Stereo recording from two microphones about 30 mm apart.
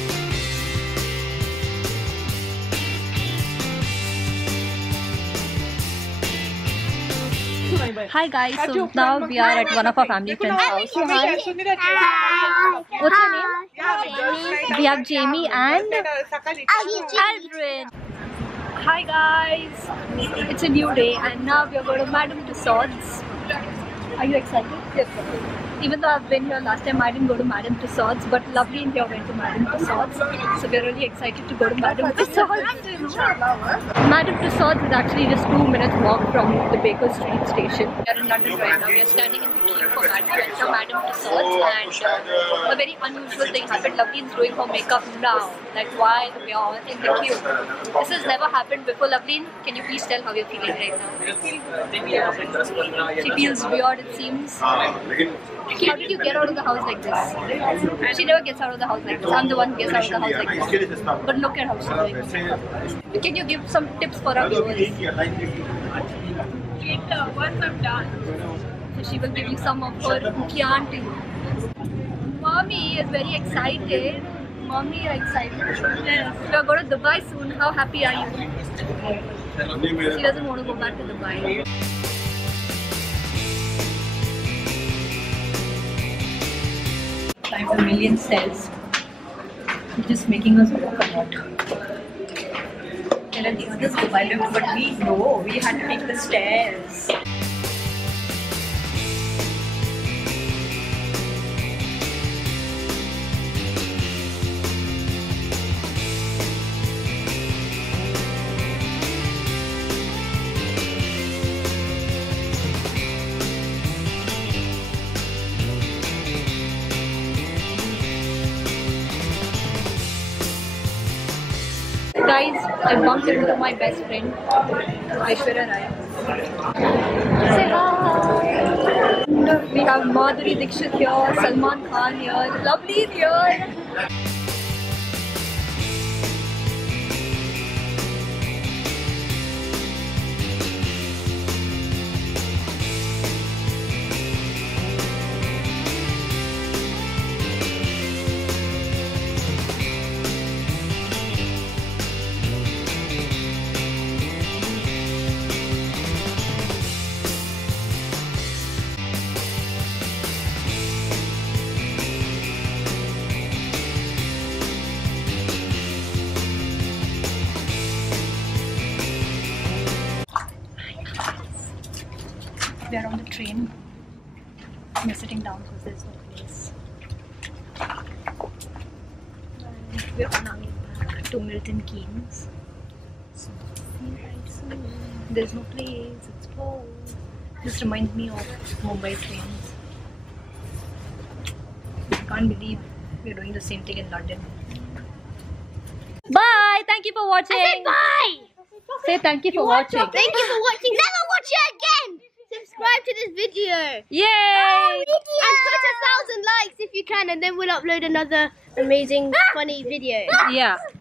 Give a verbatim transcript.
Hi guys, so now we are at one of our family friends' house. So hi. What's your name? We have Jamie and Aldrin. Hi guys, it's a new day and now we are going to Madame Tussauds. Are you excited? Yes. Even though I've been here last time, I didn't go to Madame Tussauds, but Lovely and India went to Madame Tussauds. So we're really excited to go to Madame Tussauds. Madame Tussauds is actually just two minutes walk from the Baker Street station. We're in London right now. We're standing in the queue for Madame Tussauds, and uh, a very unusual thing happened. Lovely is doing her makeup now. Like while we are in the queue. This has never happened before. Lovely, can you please tell how you're feeling right now? She feels weird, it seems. How did you get out of the house like this? She never gets out of the house like this. I'm the one who gets out of the house like this. But look at how she's doing. Can you give some tips for our viewers? Once I'm done. So she will give you some of her Chianti. Mommy is very excited. Mommy, you're excited. Yes. We're going to Dubai soon. How happy are you? She doesn't want to go back to Dubai. Five a million cells, just making us walk a lot. And the others go by lift, but we know we had to take the stairs. Guys, I bumped into my best friend, Aishwarya Rai. Say hi! We have Madhuri Dixit here, Salman Khan here, Lovely here. We are on the train. We're sitting down because there's no place. And we're on our way back to Milton Keynes. So see you right soon. There's no place, it's full. This reminds me of Mumbai trains. I can't believe we're doing the same thing in London. Bye! Thank you for watching! I said bye! Say thank you for you watching. Thank you for watching. Never watch it again! Subscribe to this video. Yay! Oh, video. And put a thousand likes if you can, and then we'll upload another amazing, funny video. Yeah.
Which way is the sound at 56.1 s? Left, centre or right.
Right.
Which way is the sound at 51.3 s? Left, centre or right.
Centre.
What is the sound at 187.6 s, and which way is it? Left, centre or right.
Speech, centre.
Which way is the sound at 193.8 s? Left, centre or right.
Centre.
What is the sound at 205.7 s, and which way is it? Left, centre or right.
Speech, left.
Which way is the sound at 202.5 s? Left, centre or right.
Centre.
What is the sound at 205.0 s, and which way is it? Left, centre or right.
A child's voice, right.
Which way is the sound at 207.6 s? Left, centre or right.
Centre.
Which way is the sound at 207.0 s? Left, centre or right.
Left.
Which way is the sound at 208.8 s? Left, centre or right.
Left.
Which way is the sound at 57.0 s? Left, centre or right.
Centre.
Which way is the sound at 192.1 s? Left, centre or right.
Centre.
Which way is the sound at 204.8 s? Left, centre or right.
Right.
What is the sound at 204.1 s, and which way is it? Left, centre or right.
Speech, centre.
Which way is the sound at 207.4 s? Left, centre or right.
Centre.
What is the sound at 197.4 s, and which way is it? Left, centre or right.
Speech, centre.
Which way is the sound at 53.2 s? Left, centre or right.
Right.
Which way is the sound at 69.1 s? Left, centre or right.
Centre.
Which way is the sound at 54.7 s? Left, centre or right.
Centre.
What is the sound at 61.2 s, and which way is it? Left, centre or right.
Speech, centre.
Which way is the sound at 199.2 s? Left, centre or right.
Centre.